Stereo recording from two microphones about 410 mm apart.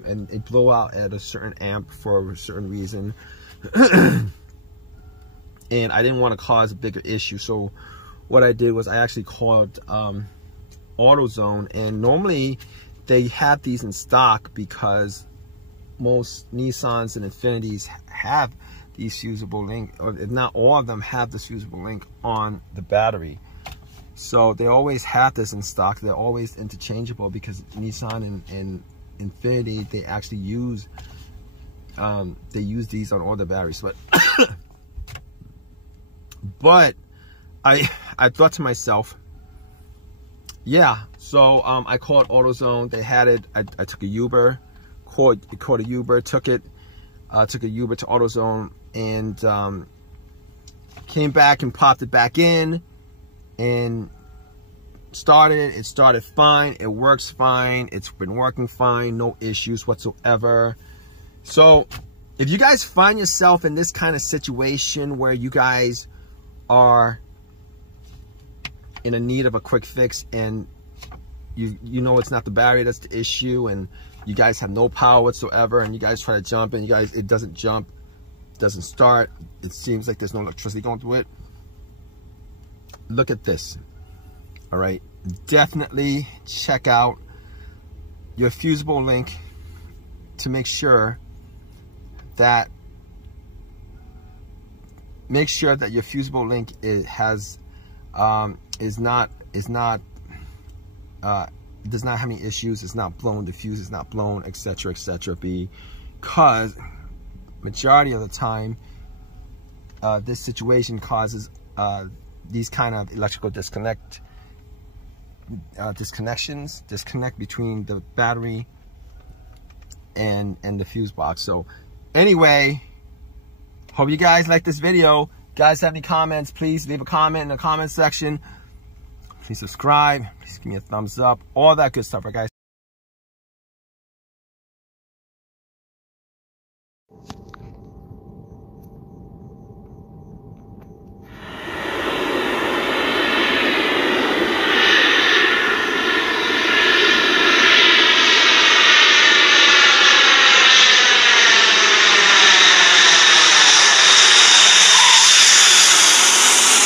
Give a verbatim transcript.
and they blow out at a certain amp for a certain reason. And I didn't want to cause a bigger issue, so what I did was I actually called um, AutoZone, and normally they have these in stock because most Nissans and Infinitis have these fusible link, or if not all of them have this fusible link on the battery. So they always have this in stock. They're always interchangeable because Nissan and, and Infiniti, they actually use um, they use these on all the batteries. But but I I thought to myself, yeah. So um, I called AutoZone. They had it. I, I took a Uber, called called a Uber, took it, uh, took a Uber to AutoZone, and um, came back and popped it back in. And started, it started fine, it works fine, it's been working fine, no issues whatsoever. So if you guys find yourself in this kind of situation where you guys are in a need of a quick fix, and you you know it's not the battery that's the issue, and you guys have no power whatsoever, and you guys try to jump and you guys it doesn't jump, doesn't start, it seems like there's no electricity going through it, look at this. All right, definitely check out your fusible link to make sure that make sure that your fusible link is, has um, is not is not uh, does not have any issues. It's not blown, the fuse is not blown, et cetera, et cetera. Because majority of the time, uh, this situation causes uh, these kind of electrical disconnect, uh, disconnections, disconnect between the battery and and the fuse box. So anyway, hope you guys like this video. Guys have any comments, please leave a comment in the comment section. Please subscribe, please give me a thumbs up, all that good stuff, right guys?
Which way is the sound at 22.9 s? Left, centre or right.
Centre.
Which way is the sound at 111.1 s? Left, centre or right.
Right.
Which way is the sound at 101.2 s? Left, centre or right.
Right.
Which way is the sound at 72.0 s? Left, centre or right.
Right.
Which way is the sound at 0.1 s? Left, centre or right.
Right.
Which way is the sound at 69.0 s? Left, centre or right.
Right.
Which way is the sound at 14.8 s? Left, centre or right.
Right.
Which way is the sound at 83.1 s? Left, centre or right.
Right.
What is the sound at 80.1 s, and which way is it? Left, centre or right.
Speech, right.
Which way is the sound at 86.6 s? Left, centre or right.
Right.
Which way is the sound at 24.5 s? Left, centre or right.
Right.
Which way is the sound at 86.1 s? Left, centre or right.
Centre.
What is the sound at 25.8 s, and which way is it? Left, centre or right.
Speech, right.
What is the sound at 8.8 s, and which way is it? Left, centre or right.
Speech, right.